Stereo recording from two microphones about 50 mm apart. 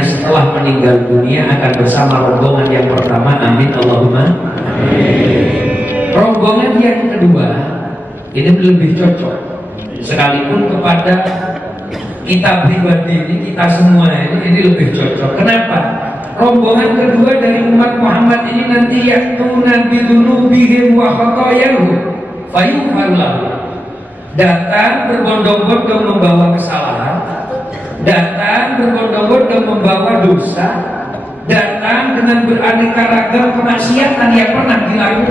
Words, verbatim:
setelah meninggal dunia akan bersama rombongan yang pertama. Amin Allahumma amin. Rombongan yang kedua ini lebih cocok, sekalipun kepada kita pribadi ini, kita semua ini, ini lebih cocok. Kenapa? Rombongan kedua dari umat Muhammad ini nanti ya'tuna bidunubihim wa khotoyahum fayughfar lahum. Datang berbondong-bondong membawa kesalahan, datang berbondong-bondong membawa dosa, datang dengan beraneka ragam kemaksiatan yang pernah dilakukan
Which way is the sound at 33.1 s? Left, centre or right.
Left.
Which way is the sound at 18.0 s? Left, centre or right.
Right.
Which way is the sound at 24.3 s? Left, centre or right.
Right.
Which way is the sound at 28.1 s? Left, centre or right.
Right.